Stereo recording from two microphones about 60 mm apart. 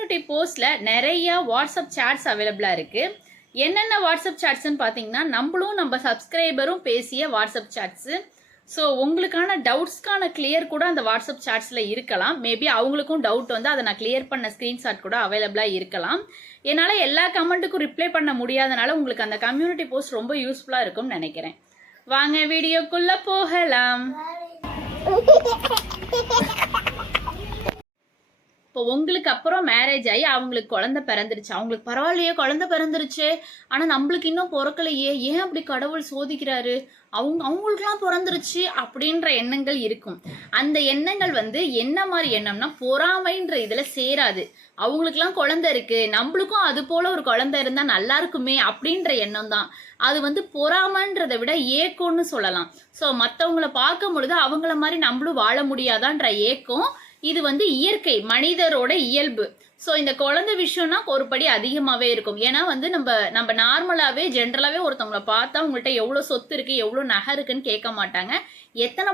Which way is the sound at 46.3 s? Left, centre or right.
Left.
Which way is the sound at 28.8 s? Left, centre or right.
Left.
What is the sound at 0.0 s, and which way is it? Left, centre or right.
A woman's voice, left.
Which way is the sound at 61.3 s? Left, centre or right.
Left.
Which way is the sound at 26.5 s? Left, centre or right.
Centre.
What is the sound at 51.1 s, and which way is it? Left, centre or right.
A woman's voice, left.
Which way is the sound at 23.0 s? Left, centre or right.
Left.